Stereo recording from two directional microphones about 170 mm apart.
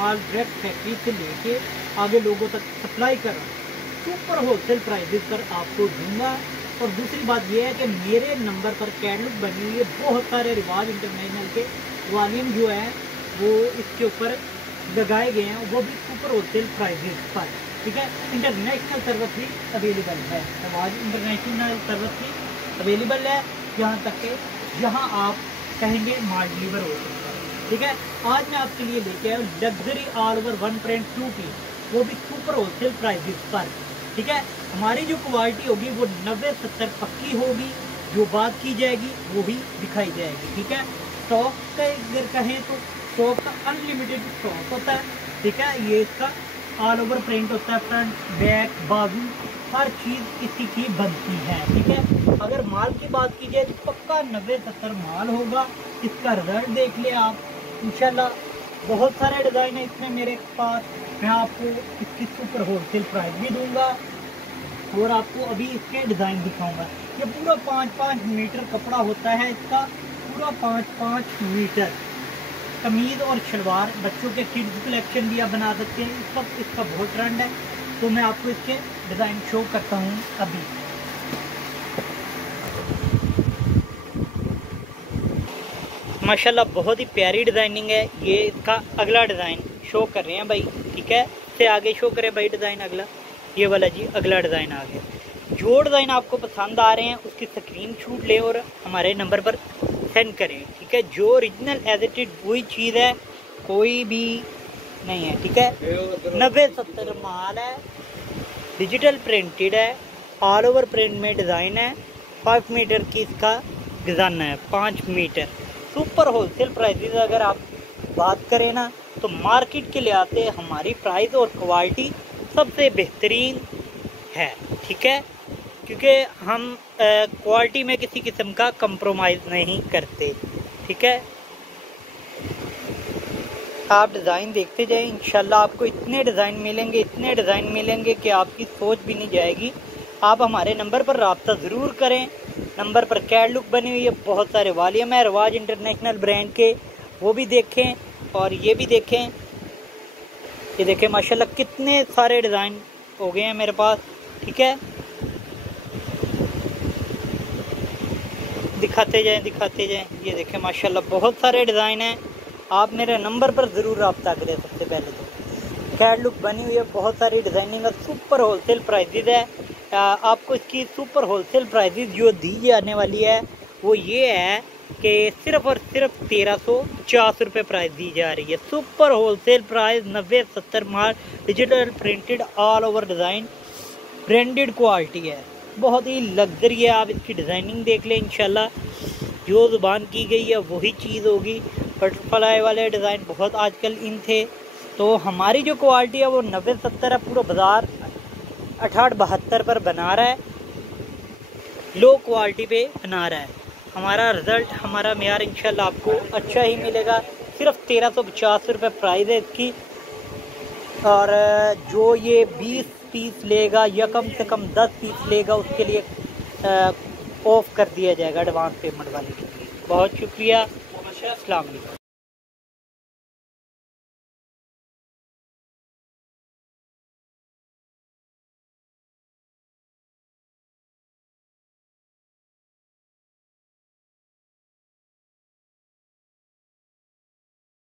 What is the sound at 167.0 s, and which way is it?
Speech, 20° right (ahead or behind).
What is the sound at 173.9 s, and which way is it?
Speech, 5° right (ahead or behind).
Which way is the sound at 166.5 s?
15° right (ahead or behind).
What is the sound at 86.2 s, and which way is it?
Speech, 5° right (ahead or behind).